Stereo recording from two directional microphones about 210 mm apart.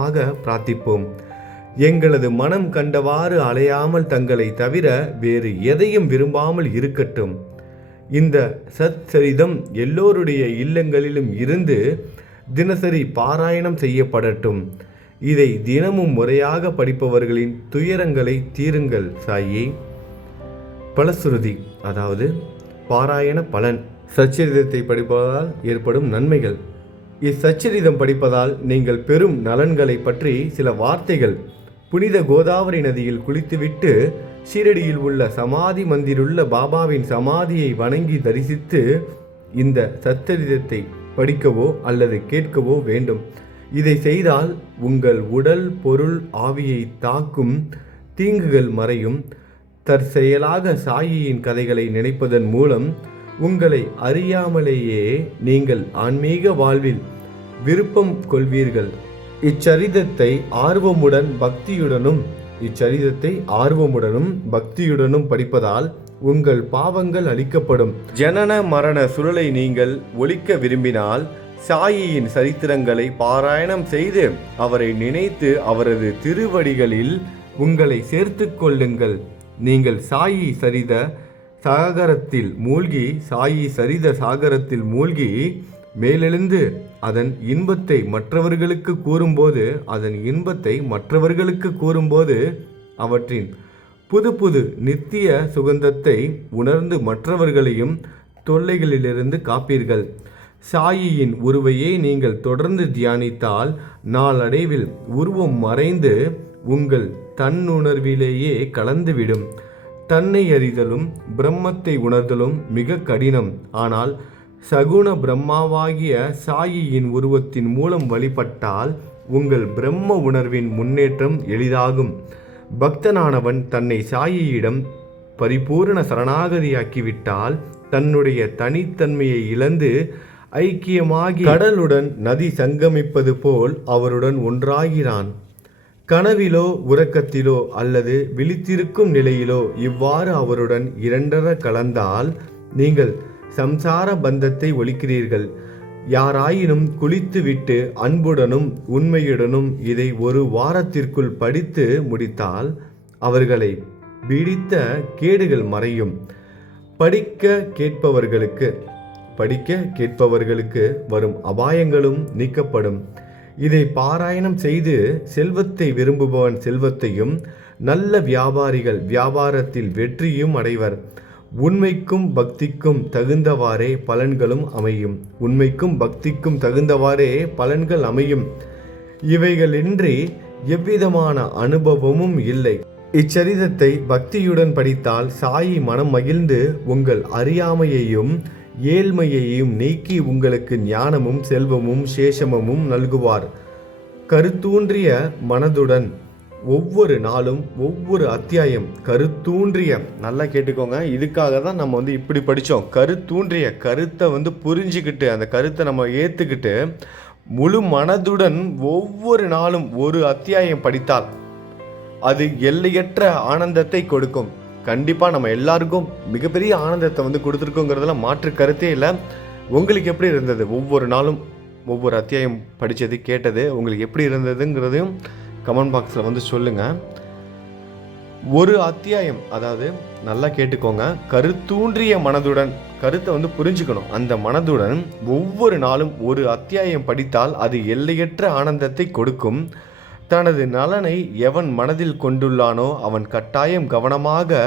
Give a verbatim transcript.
ஆக பிரார்த்திப்போம். எங்களது மனம் கண்டவாறு அலையாமல் தங்களை தவிர வேறு எதையும் விரும்பாமல் இருக்கட்டும். இந்த சச்சரிதம் எல்லோருடைய இல்லங்களிலும் இருந்து தினசரி பாராயணம் செய்யப்படட்டும். இதை தினமும் முறையாக படிப்பவர்களின் துயரங்களை தீருங்கள் சாயி. பலஸ்ருதி, அதாவது பாராயண பலன். சச்சரிதத்தை படிப்பதால் ஏற்படும் நன்மைகள். இச்சச்சரிதம் படிப்பதால் நீங்கள் பெறும் நலன்களை பற்றி சில வார்த்தைகள். புனித கோதாவரி நதியில் குளித்துவிட்டு ஷீரடியில் உள்ள சமாதி மந்திருள்ள பாபாவின் சமாதியை வணங்கி தரிசித்து இந்த சச்சரிதத்தை படிக்கவோ அல்லது கேட்கவோ வேண்டும். இதை செய்தால் உங்கள் உடல் பொருள் ஆவியை தாக்கும் தீங்குகள் மறையும். தற்செயலாக சாயியின் கதைகளை நினைப்பதன் மூலம் உங்களை அறியாமலேயே நீங்கள் ஆன்மீக வாழ்வில் விருப்பம் கொள்வீர்கள். இச்சரிதத்தை ஆர்வமுடன் பக்தியுடனும் இச்சரிதத்தை ஆர்வமுடனும் பக்தியுடனும் படிப்பதால் உங்கள் பாவங்கள் அழிக்கப்படும். ஜனன மரண சுருளை நீங்கள் ஒழிக்க விரும்பினால் சாயியின் சரித்திரங்களை பாராயணம் செய்து அவரை நினைத்து அவரது திருவடிகளில் உங்களை சேர்த்து கொள்ளுங்கள். நீங்கள் சாயி சரித சாகரத்தில் மூழ்கி சாயி சரித சாகரத்தில் மூழ்கி மேலெழுந்து அதன் இன்பத்தை மற்றவர்களுக்கு கூறும்போது அதன் இன்பத்தை மற்றவர்களுக்கு கூறும்போது அவற்றின் புது புது நித்திய சுகந்தத்தை உணர்ந்து மற்றவர்களையும் தொல்லைகளிலிருந்து காப்பீர்கள். சாயியின் உருவையே நீங்கள் தொடர்ந்து தியானித்தால் நாளடைவில் உருவம் மறைந்து உங்கள் தன்னுணர்விலேயே கலந்துவிடும். தன்னை அறிதலும் பிரம்மத்தை உணர்தலும் மிக கடினம். ஆனால் சகுண பிரம்மாவாகிய சாயியின் உருவத்தின் மூலம் வழிபட்டால் உங்கள் பிரம்ம உணர்வின் முன்னேற்றம் எளிதாகும். பக்தனானவன் தன்னை சாயியிடம் பரிபூர்ண சரணாகதியாக்கிவிட்டால் தன்னுடைய தனித்தன்மையை இழந்து ஐக்கியமாகி கடலுடன் நதி சங்கமிப்பது போல் அவருடன் ஒன்றாகிறான். கனவிலோ உறக்கத்திலோ அல்லது விழித்திருக்கும் நிலையிலோ இவ்வாறு அவருடன் இரண்டர கலந்தால் நீங்கள் சம்சார பந்தத்தை ஒழிக்கிறீர்கள். யாராயினும் குளித்துவிட்டு அன்புடனும் உண்மையுடனும் இதை ஒரு வாரத்திற்குள் படித்து முடித்தால் அவர்களை பீடித்த கேடுகள் மறையும். படிக்க கேட்பவர்களுக்கு படிக்க கேட்பவர்களுக்கு வரும் அபாயங்களும் நீக்கப்படும். இதை பாராயணம் செய்து செல்வத்தை விரும்புபவன் செல்வத்தையும் நல்ல வியாபாரிகள் வியாபாரத்தில் வெற்றியும் அடைவர். உண்மைக்கும் பக்திக்கும் தகுந்தவாறே பலன்களும் அமையும். உண்மைக்கும் பக்திக்கும் தகுந்தவாறே பலன்கள் அமையும். இவைகளின்றி எவ்விதமான அனுபவமும் இல்லை. இச்சரிதத்தை பக்தியுடன் படித்தால் சாயி மனம் மகிழ்ந்து உங்கள் அறியாமையையும் ஏழ்மையையும் நீக்கி உங்களுக்கு ஞானமும் செல்வமும் சேஷமும் நல்குவார். கருத்தூன்றிய மனதுடன் ஒவ்வொரு நாளும் ஒவ்வொரு அத்தியாயம் கருத்தூன்றிய, நல்லா கேட்டுக்கோங்க, இதுக்காக தான் நம்ம வந்து இப்படி படித்தோம். கருத்தூன்றிய கருத்தை வந்து புரிஞ்சுக்கிட்டு அந்த கருத்தை நம்ம ஏற்றுக்கிட்டு முழு மனதுடன் ஒவ்வொரு நாளும் ஒரு அத்தியாயம் படித்தால் அது எல்லையற்ற ஆனந்தத்தை கொடுக்கும். கண்டிப்பாக நம்ம எல்லாருக்கும் மிகப்பெரிய ஆனந்தத்தை வந்து கொடுத்துருக்கோங்கிறதுல மாற்று கருத்தே இல்லை. உங்களுக்கு எப்படி இருந்தது? ஒவ்வொரு நாளும் ஒவ்வொரு அத்தியாயம் படித்தது கேட்டது உங்களுக்கு எப்படி இருந்ததுங்கிறதையும் கமெண்ட் பாக்ஸில் வந்து சொல்லுங்கள். ஒரு அத்தியாயம், அதாவது நல்லா கேட்டுக்கோங்க, கருத்தூன்றிய மனதுடன் கருத்தை வந்து புரிஞ்சுக்கணும். அந்த மனதுடன் ஒவ்வொரு நாளும் ஒரு அத்தியாயம் படித்தால் அது எல்லையற்ற ஆனந்தத்தை கொடுக்கும். தனது நலனை எவன் மனதில் கொண்டுள்ளானோ அவன் கட்டாயம் கவனமாக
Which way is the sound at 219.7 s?
15° left (ahead or behind).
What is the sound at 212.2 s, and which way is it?
Speech, 10° right (ahead or behind).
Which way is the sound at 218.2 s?
10° right (ahead or behind).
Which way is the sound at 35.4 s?
40° right (ahead or behind).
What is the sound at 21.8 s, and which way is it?
A man's voice, 15° right (ahead or behind).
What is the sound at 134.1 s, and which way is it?
Speech, 45° right (ahead or behind).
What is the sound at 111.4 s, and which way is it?
A man's voice, 20° right (ahead or behind).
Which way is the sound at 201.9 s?
15° right (ahead or behind).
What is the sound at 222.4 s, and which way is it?
Speech, 10° right (ahead or behind).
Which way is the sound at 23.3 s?
15° right (ahead or behind).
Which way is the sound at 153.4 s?
50° right (ahead or behind).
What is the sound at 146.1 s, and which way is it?
Speech, 10° right (ahead or behind).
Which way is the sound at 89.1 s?
20° right (ahead or behind).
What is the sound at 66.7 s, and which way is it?
A man's voice, 25° right (ahead or behind).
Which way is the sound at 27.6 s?
40° right (ahead or behind).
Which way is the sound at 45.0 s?
45° right (ahead or behind).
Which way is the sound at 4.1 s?
15° right (ahead or behind).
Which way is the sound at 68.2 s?
5° right (ahead or behind).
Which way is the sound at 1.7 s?
10° right (ahead or behind).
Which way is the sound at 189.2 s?
10° right (ahead or behind).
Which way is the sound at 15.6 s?
10° right (ahead or behind).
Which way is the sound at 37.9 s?
15° right (ahead or behind).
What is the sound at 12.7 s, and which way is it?
A man's voice, 10° right (ahead or behind).